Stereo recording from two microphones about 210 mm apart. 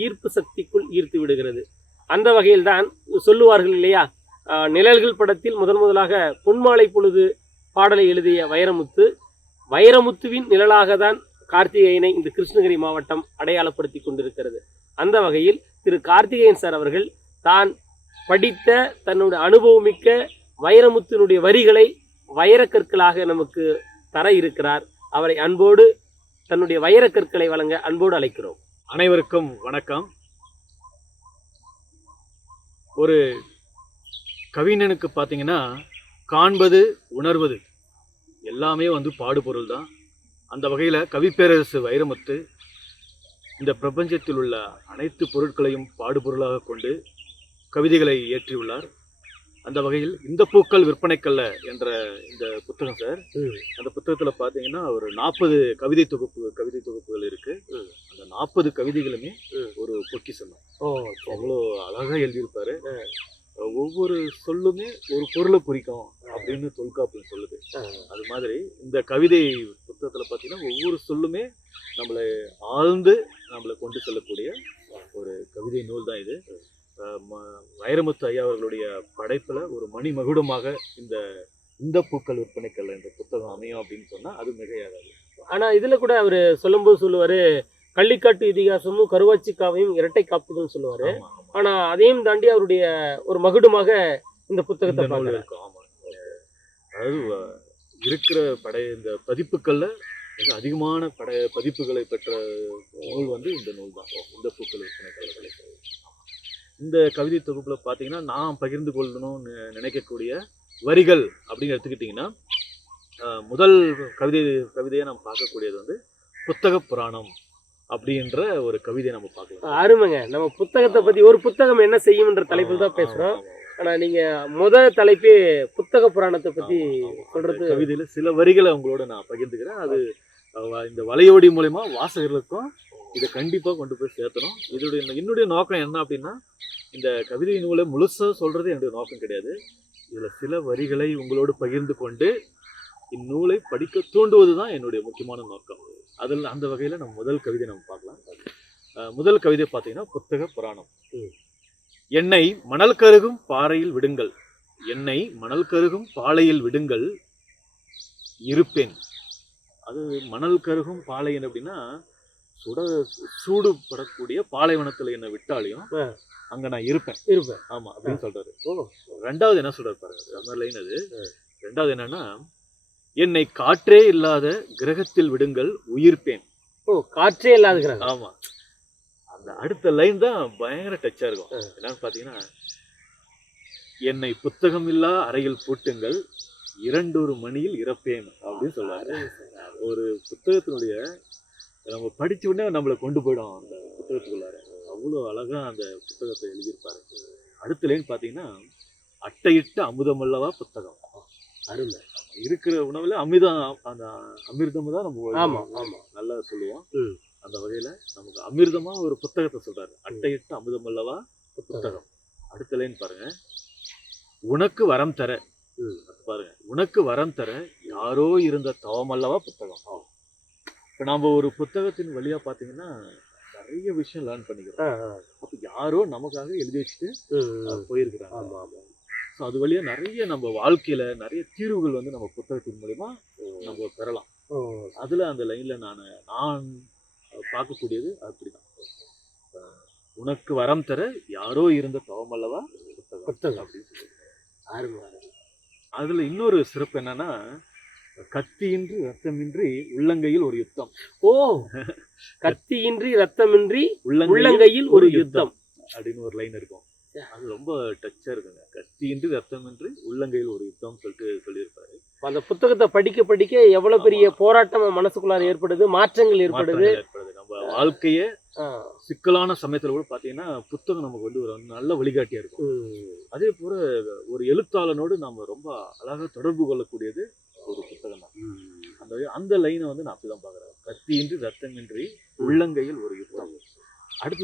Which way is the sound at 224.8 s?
10° right (ahead or behind).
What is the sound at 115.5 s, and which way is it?
Speech, centre (ahead or behind).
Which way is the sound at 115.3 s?
20° right (ahead or behind).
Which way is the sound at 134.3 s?
55° right (ahead or behind).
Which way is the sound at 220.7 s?
Centre (ahead or behind).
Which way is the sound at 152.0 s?
Centre (ahead or behind).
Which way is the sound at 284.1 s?
10° left (ahead or behind).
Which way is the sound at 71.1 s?
Centre (ahead or behind).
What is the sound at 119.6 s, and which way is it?
Speech, 10° right (ahead or behind).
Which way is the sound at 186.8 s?
Centre (ahead or behind).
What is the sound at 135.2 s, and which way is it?
Speech, centre (ahead or behind).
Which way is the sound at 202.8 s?
Centre (ahead or behind).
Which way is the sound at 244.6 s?
10° right (ahead or behind).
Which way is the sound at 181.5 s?
15° right (ahead or behind).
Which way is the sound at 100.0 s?
40° right (ahead or behind).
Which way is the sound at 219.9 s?
10° right (ahead or behind).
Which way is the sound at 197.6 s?
Centre (ahead or behind).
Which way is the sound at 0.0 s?
10° right (ahead or behind).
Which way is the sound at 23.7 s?
10° right (ahead or behind).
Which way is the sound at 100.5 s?
Centre (ahead or behind).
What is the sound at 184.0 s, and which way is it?
Speech, centre (ahead or behind).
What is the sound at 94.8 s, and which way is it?
Speech, 5° right (ahead or behind).